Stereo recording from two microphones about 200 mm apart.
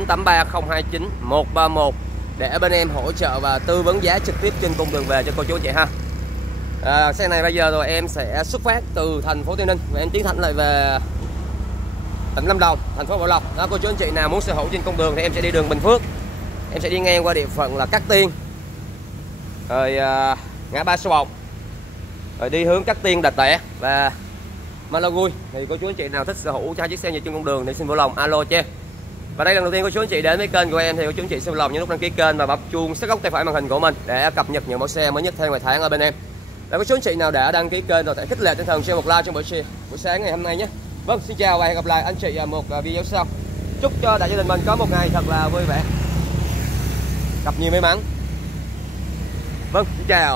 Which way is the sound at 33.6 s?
10° right (ahead or behind).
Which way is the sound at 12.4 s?
20° right (ahead or behind).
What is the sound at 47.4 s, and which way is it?
Speech, 20° right (ahead or behind).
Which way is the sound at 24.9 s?
25° right (ahead or behind).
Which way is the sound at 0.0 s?
10° right (ahead or behind).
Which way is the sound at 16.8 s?
5° right (ahead or behind).